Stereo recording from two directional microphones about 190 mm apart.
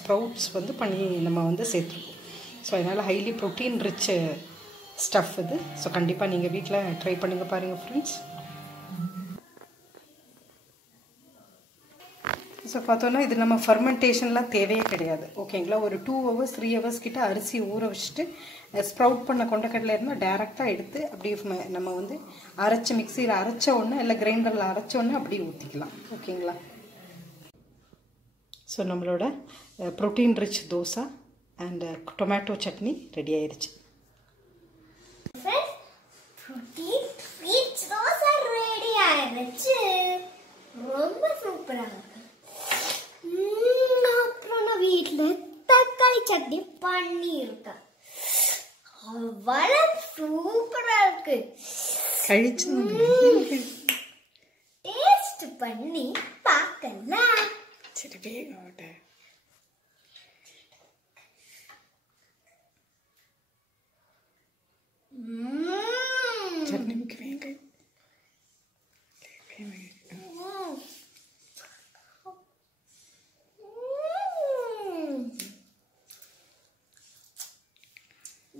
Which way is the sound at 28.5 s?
5° left (ahead or behind).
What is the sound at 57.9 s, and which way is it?
A child's voice, centre (ahead or behind).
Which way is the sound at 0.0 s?
Centre (ahead or behind).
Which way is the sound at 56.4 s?
10° left (ahead or behind).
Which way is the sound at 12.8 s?
15° left (ahead or behind).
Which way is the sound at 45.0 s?
30° left (ahead or behind).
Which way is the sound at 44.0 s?
20° left (ahead or behind).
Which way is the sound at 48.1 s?
Centre (ahead or behind).